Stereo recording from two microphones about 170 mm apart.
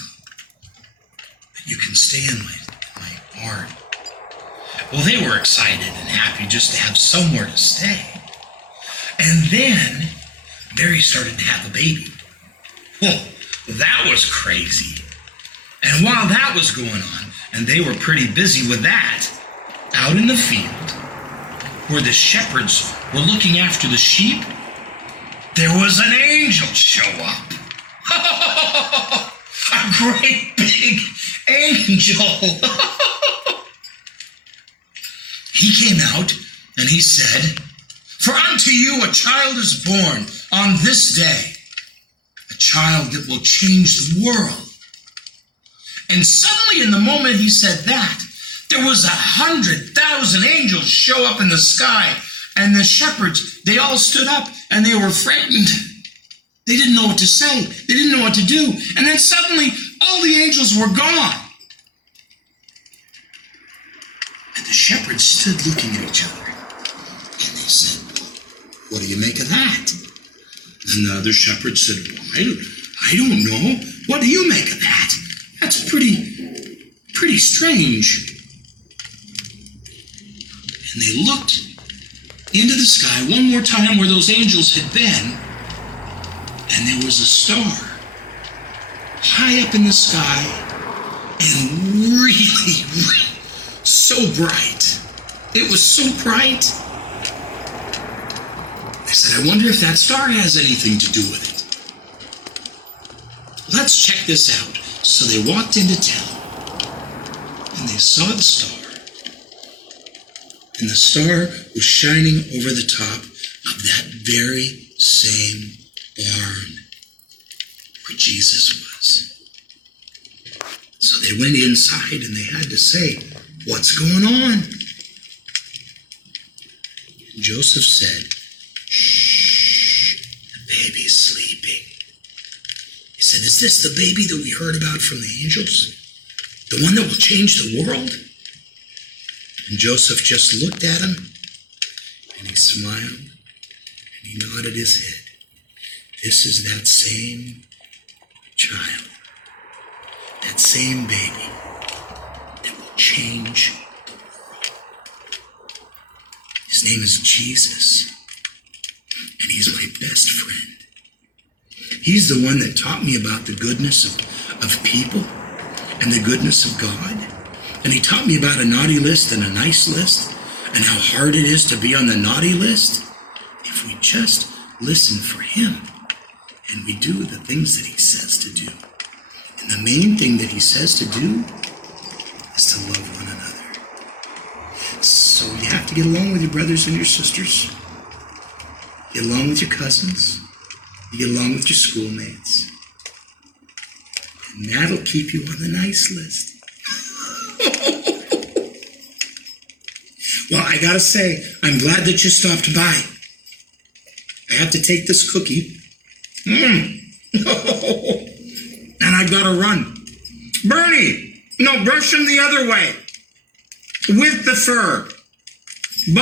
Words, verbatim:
But you can stay in my, my barn. Well, they were excited and happy just to have somewhere to stay. And then Mary started to have a baby. Well, that was crazy. And while that was going on, and they were pretty busy with that, out in the field, where the shepherds were looking after the sheep, there was an angel show up. A great big angel. He came out and he said, "For unto you a child is born on this day, a child that will change the world." And suddenly, in the moment he said that, there was a hundred thousand angels show up in the sky, and the shepherds, they all stood up and they were frightened. They didn't know what to say. They didn't know what to do. And then suddenly, all the angels were gone. And the shepherds stood looking at each other. And they said, "What do you make of that?" And the other shepherds said, "Well, I don't, I don't know. What do you make of that? That's pretty, pretty strange." And they looked into the sky one more time where those angels had been, and there was a star high up in the sky and really, really so bright. It was so bright. I said, "I wonder if that star has anything to do with it. Let's check this out." So they walked into town and they saw the star. And the star was shining over the top of that very same barn where Jesus was. So they went inside and they had to say, "What's going on?" Joseph said, "Shh, the baby's sleeping." He said, "Is this the baby that we heard about from the angels? The one that will change the world?" And Joseph just looked at him, and he smiled, and he nodded his head. This is that same child, that same baby that will change the world. His name is Jesus, and he's my best friend. He's the one that taught me about the goodness of, of people and the goodness of God. And he taught me about a naughty list and a nice list, and how hard it is to be on the naughty list if we just listen for him and we do the things that he says to do. And the main thing that he says to do is to love one another. So you have to get along with your brothers and your sisters. Get along with your cousins. You get along with your schoolmates. And that'll keep you on the nice list. Well, I gotta say, I'm glad that you stopped by. I have to take this cookie. Mm. And I gotta run. Bernie, no, brush him the other way. With the fur.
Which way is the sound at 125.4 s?
15° left (ahead or behind).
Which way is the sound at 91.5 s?
15° left (ahead or behind).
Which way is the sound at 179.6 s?
15° left (ahead or behind).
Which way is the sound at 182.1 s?
15° left (ahead or behind).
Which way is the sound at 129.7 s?
15° left (ahead or behind).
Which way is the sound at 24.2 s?
35° right (ahead or behind).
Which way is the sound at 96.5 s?
20° right (ahead or behind).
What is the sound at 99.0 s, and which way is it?
Speech, 15° left (ahead or behind).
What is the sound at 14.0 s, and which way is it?
Speech, 10° left (ahead or behind).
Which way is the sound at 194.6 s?
15° left (ahead or behind).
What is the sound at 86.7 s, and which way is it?
Speech, 5° left (ahead or behind).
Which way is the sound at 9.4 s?
10° left (ahead or behind).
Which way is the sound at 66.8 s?
20° right (ahead or behind).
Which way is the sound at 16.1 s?
10° left (ahead or behind).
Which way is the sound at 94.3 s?
15° left (ahead or behind).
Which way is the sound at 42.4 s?
25° left (ahead or behind).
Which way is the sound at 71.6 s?
20° right (ahead or behind).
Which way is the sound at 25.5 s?
5° left (ahead or behind).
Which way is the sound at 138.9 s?
15° left (ahead or behind).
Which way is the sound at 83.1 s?
10° left (ahead or behind).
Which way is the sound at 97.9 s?
15° left (ahead or behind).